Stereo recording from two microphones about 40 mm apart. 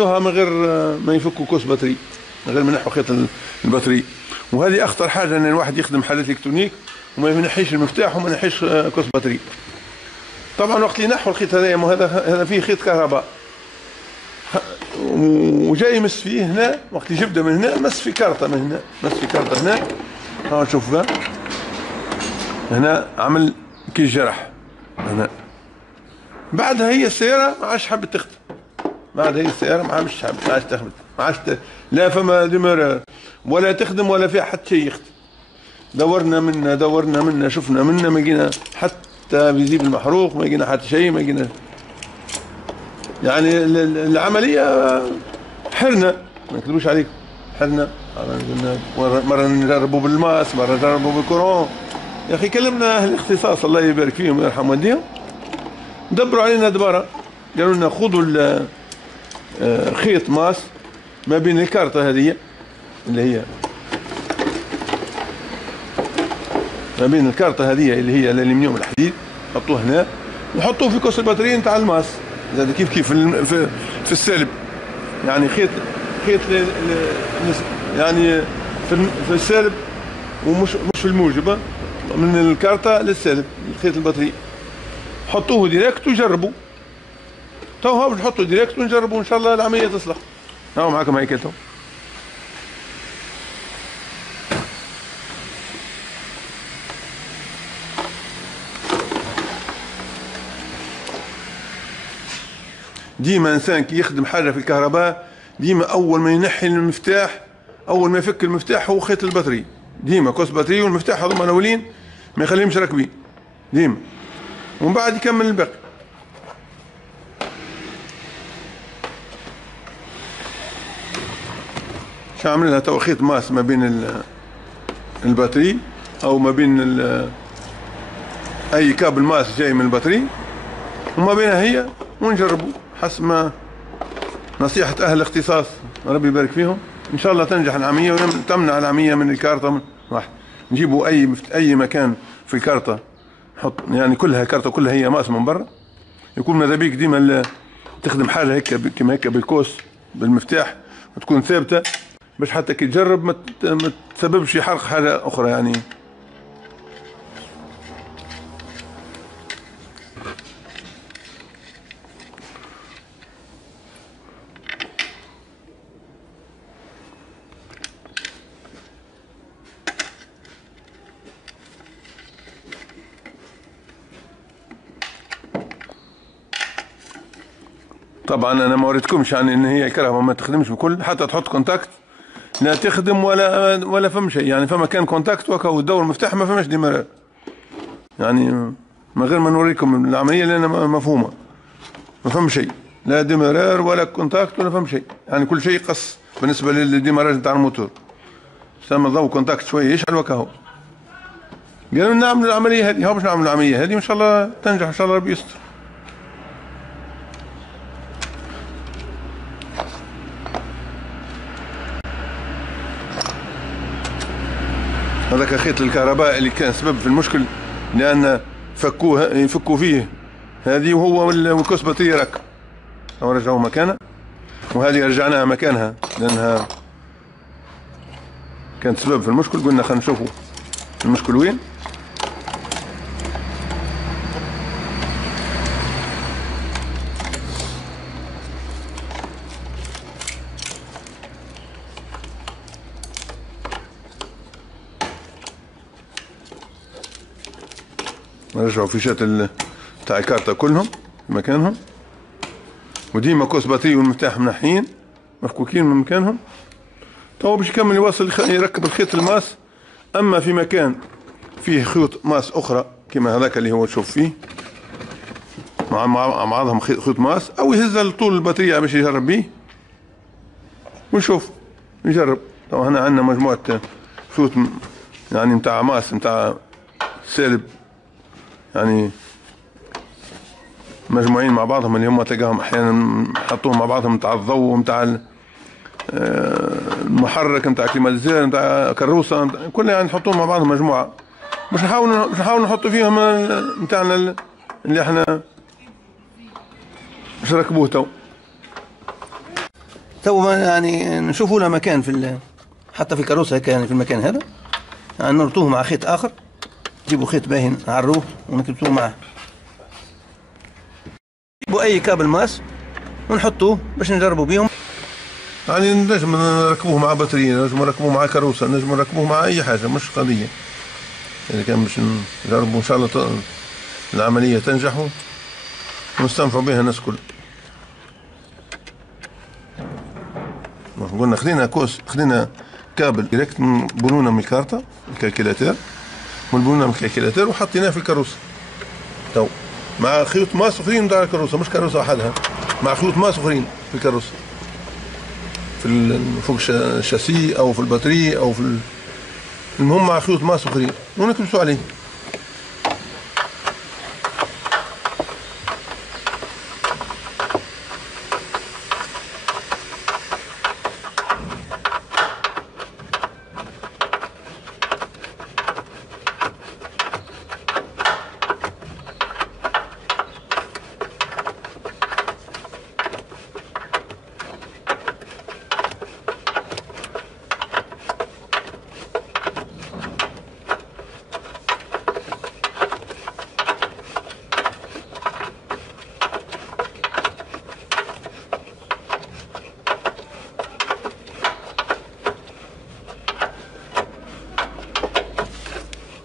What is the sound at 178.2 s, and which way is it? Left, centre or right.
A man's voice, left.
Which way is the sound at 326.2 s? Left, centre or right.
Centre.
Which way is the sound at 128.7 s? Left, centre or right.
Centre.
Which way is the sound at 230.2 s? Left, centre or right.
Centre.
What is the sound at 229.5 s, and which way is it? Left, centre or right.
Speech, centre.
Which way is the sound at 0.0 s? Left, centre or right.
Centre.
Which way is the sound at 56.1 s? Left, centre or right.
Left.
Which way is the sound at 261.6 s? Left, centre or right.
Left.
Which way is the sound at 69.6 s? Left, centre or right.
Centre.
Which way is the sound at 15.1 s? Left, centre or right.
Left.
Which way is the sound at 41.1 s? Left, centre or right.
Centre.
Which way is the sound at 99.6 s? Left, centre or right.
Left.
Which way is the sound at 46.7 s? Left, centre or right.
Centre.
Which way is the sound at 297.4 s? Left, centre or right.
Left.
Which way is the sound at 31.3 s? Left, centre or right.
Left.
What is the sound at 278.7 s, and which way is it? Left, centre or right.
Speech, left.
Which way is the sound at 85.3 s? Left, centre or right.
Left.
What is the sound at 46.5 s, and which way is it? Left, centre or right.
Speech, centre.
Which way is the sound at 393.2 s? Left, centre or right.
Centre.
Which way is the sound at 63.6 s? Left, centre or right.
Centre.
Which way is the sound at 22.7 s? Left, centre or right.
Left.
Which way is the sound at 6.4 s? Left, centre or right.
Left.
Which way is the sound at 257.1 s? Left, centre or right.
Left.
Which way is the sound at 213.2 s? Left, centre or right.
Right.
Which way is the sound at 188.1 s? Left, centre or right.
Left.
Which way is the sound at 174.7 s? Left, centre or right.
Centre.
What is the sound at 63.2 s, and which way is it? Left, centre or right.
A man's voice, centre.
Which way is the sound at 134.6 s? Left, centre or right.
Left.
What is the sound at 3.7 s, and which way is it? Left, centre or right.
Speech, left.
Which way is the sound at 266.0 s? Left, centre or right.
Left.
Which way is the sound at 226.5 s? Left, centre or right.
Right.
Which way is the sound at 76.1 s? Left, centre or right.
Left.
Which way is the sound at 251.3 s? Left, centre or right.
Left.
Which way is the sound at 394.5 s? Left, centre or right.
Centre.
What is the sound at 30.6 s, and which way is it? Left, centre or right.
A man's voice, centre.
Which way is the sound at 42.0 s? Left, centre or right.
Centre.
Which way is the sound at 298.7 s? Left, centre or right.
Centre.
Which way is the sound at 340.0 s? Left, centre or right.
Centre.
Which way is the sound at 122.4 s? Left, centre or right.
Centre.